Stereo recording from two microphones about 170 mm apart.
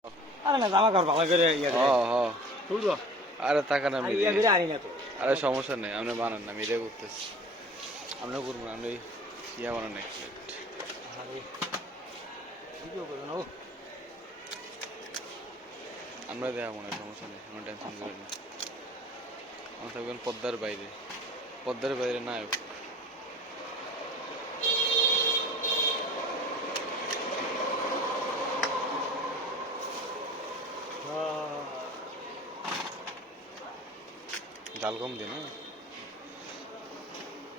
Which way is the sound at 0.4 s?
20° right (ahead or behind).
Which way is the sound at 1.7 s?
5° right (ahead or behind).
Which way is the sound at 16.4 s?
10° right (ahead or behind).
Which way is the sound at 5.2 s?
10° right (ahead or behind).